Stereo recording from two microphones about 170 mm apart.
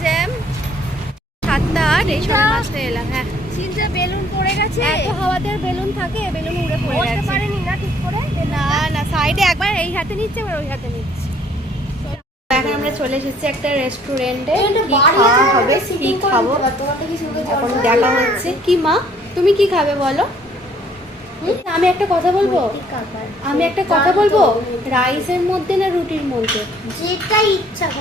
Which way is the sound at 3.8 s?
70° left (ahead or behind).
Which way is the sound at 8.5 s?
Centre (ahead or behind).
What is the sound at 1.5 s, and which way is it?
Vehicle, 5° left (ahead or behind).